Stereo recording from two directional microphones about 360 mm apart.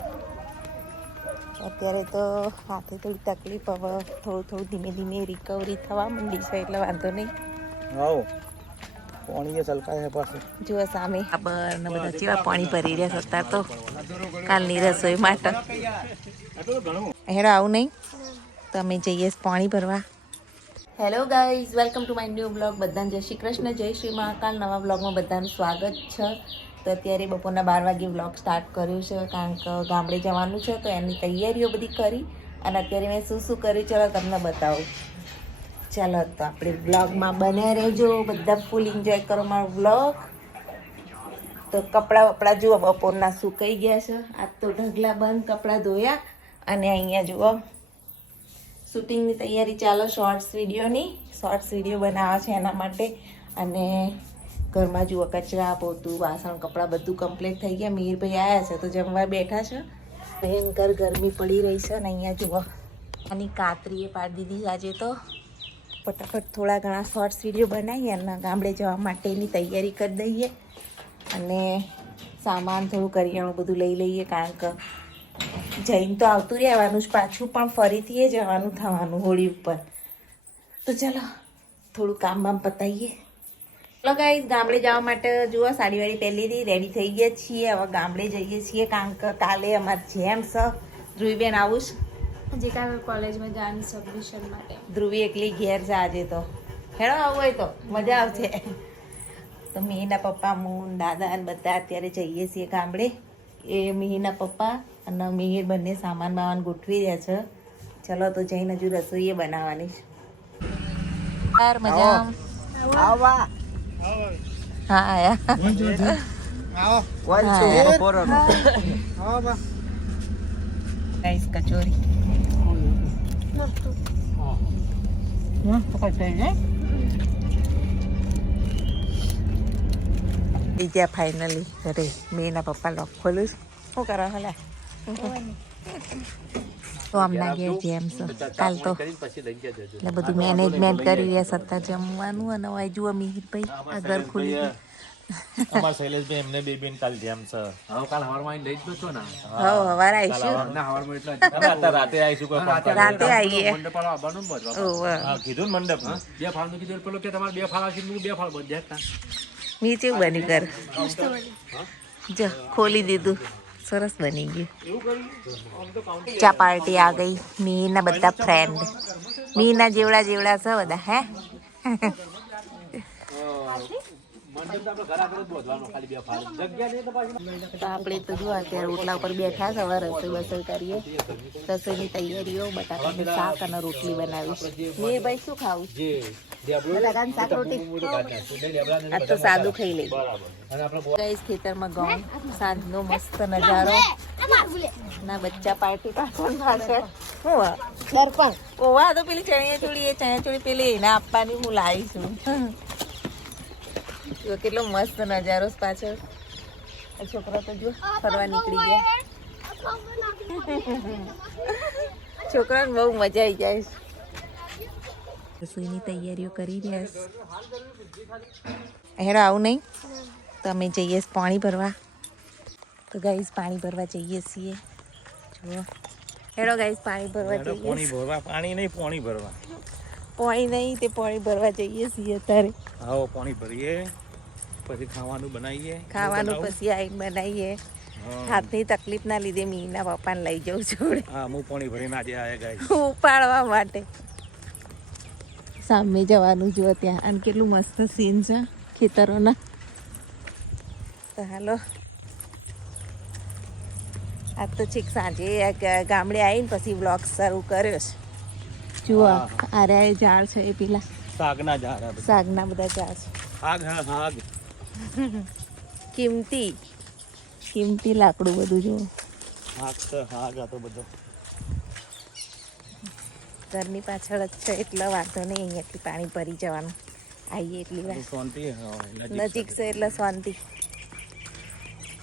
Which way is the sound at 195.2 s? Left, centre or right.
Centre.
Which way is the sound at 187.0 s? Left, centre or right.
Centre.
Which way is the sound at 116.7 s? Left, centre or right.
Right.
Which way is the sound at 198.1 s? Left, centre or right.
Centre.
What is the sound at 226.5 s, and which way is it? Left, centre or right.
Speech, centre.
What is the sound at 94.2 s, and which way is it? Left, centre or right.
Speech, centre.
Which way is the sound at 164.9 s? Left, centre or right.
Left.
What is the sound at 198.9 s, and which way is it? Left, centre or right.
Speech, centre.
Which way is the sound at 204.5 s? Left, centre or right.
Centre.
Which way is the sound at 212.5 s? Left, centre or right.
Centre.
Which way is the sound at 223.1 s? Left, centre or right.
Centre.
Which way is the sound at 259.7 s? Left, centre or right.
Right.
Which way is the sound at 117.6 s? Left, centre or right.
Centre.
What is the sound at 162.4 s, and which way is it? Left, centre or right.
A woman's voice, centre.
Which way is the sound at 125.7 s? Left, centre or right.
Centre.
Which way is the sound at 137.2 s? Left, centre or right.
Centre.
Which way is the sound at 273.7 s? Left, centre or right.
Centre.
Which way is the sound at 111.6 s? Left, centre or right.
Centre.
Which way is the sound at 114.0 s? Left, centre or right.
Right.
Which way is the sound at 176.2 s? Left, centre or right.
Centre.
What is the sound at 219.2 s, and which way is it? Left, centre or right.
Speech, centre.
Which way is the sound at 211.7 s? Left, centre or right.
Centre.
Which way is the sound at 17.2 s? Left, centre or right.
Centre.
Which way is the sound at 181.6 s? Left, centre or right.
Centre.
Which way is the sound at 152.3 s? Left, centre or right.
Right.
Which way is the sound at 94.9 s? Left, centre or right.
Centre.